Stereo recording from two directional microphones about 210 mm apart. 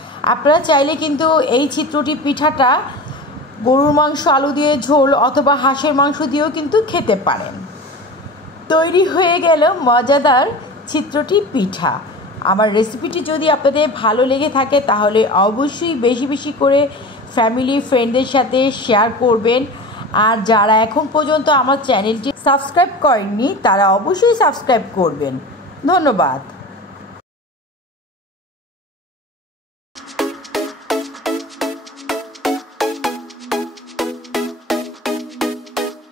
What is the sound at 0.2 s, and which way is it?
A woman's voice, 20° left (ahead or behind).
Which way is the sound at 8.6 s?
20° left (ahead or behind).